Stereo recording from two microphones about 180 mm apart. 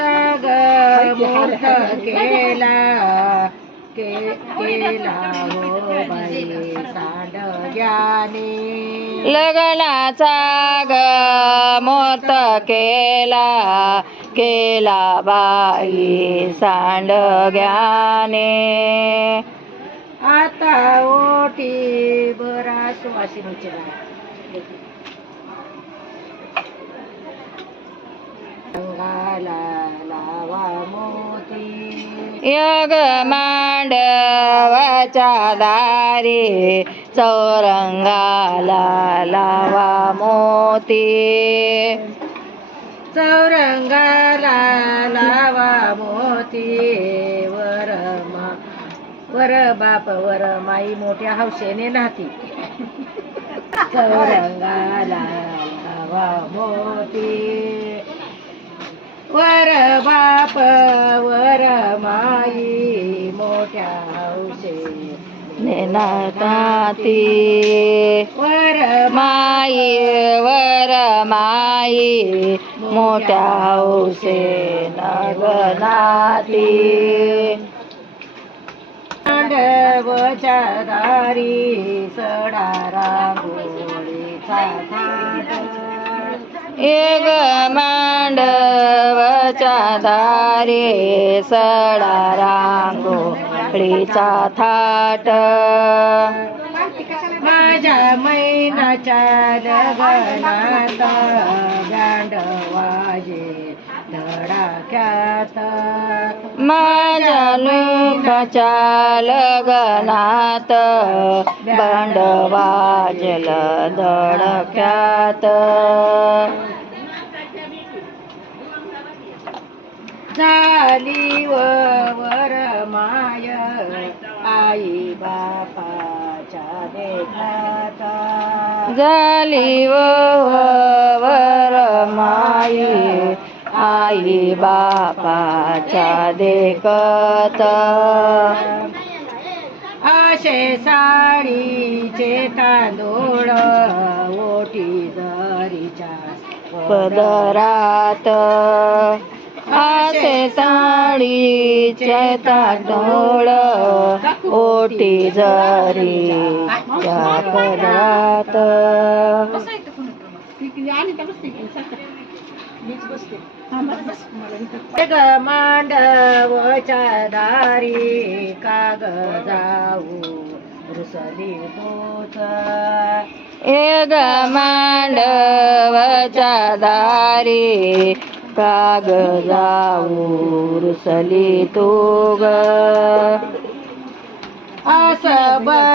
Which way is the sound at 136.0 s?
10° right (ahead or behind).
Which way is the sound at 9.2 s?
5° right (ahead or behind).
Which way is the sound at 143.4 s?
60° right (ahead or behind).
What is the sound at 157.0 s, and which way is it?
A child's voice, 20° right (ahead or behind).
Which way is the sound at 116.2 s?
Centre (ahead or behind).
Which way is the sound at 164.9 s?
55° right (ahead or behind).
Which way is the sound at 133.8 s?
10° right (ahead or behind).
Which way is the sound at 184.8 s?
20° right (ahead or behind).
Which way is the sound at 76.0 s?
10° right (ahead or behind).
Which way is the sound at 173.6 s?
10° right (ahead or behind).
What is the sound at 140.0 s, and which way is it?
Female singing, 55° right (ahead or behind).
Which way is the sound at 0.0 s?
55° right (ahead or behind).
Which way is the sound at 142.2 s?
55° right (ahead or behind).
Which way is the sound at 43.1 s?
60° right (ahead or behind).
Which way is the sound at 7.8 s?
60° right (ahead or behind).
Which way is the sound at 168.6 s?
60° right (ahead or behind).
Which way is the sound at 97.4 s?
65° right (ahead or behind).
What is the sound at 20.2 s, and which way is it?
Child singing, 60° right (ahead or behind).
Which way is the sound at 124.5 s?
45° right (ahead or behind).